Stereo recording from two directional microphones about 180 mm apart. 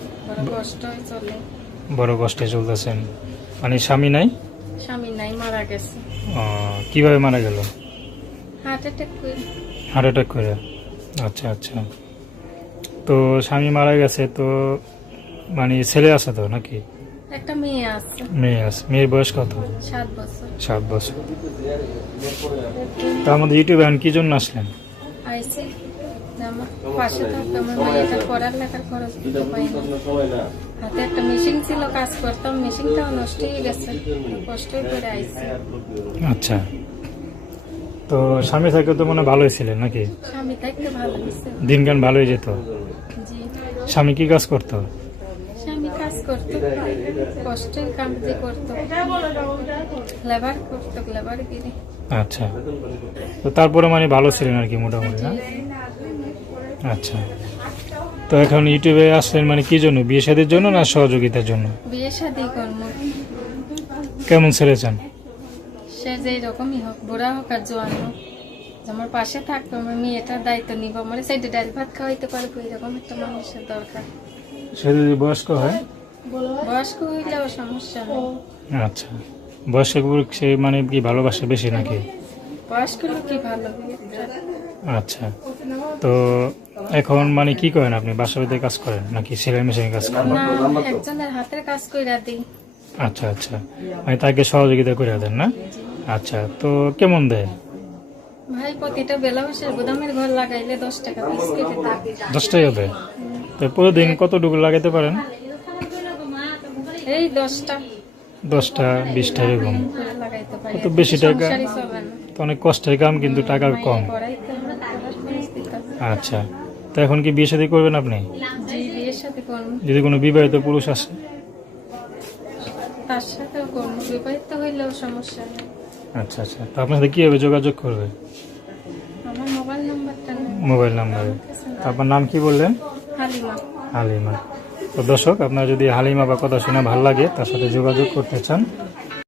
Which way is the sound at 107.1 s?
5° left (ahead or behind).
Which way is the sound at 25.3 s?
10° left (ahead or behind).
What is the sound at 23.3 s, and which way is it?
Speech, 15° left (ahead or behind).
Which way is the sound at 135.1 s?
10° left (ahead or behind).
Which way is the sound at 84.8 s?
Centre (ahead or behind).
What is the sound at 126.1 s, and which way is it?
Speech, 5° left (ahead or behind).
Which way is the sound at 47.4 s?
5° left (ahead or behind).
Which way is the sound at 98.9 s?
5° left (ahead or behind).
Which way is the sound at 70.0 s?
5° left (ahead or behind).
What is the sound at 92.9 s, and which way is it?
Speech, centre (ahead or behind).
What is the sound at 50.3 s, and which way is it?
A man's voice, 5° left (ahead or behind).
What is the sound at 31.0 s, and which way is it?
Speech, 10° left (ahead or behind).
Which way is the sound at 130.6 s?
5° left (ahead or behind).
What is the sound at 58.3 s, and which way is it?
Speech, centre (ahead or behind).